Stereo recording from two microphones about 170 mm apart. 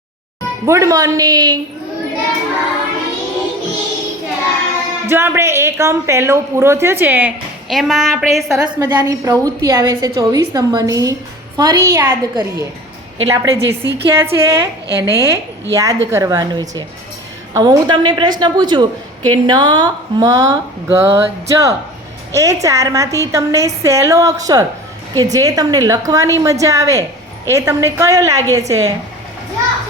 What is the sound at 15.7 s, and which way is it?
A woman's voice, 20° right (ahead or behind).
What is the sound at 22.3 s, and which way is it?
A woman's voice, 20° right (ahead or behind).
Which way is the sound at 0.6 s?
15° right (ahead or behind).